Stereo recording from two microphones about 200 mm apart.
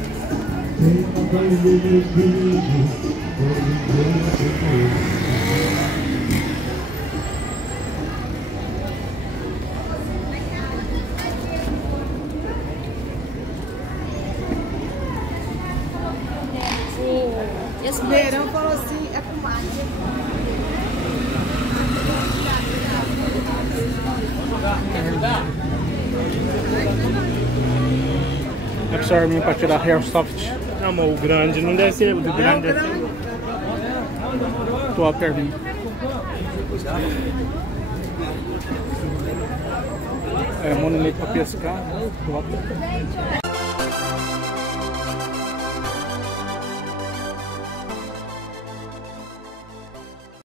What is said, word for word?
Esse beirão falou assim, é com mais. É que serve para tirar Airsoft. Não, mas o grande não deve ser, o do grande deve ser. Tô a pergunta. É monolito para pescar, top.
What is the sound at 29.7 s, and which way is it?
Speech, 5° right (ahead or behind).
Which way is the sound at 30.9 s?
55° right (ahead or behind).